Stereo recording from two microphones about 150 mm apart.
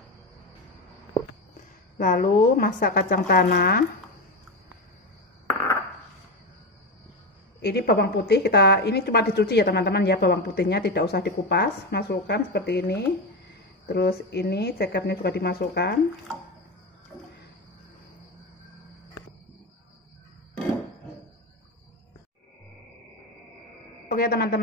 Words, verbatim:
Lalu masak kacang tanah. Ini bawang putih kita, ini cuma dicuci ya teman-teman ya, bawang putihnya tidak usah dikupas. Masukkan seperti ini. Terus ini cekapnya juga dimasukkan. Oke teman-teman.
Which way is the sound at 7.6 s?
90° left.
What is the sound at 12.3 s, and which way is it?
A woman's voice, 90° left.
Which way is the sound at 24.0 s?
75° left (ahead or behind).